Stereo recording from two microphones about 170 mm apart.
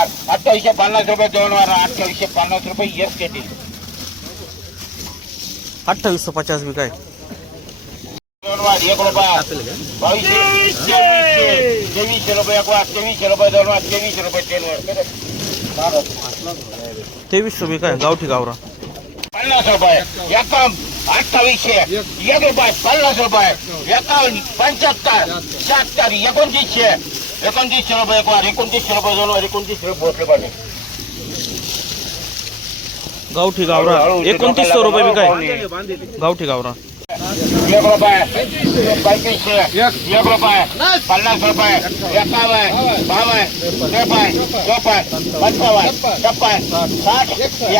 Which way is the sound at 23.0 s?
25° left (ahead or behind).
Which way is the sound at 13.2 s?
20° left (ahead or behind).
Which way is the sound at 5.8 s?
15° right (ahead or behind).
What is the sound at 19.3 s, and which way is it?
Speech, 45° left (ahead or behind).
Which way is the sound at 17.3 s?
15° right (ahead or behind).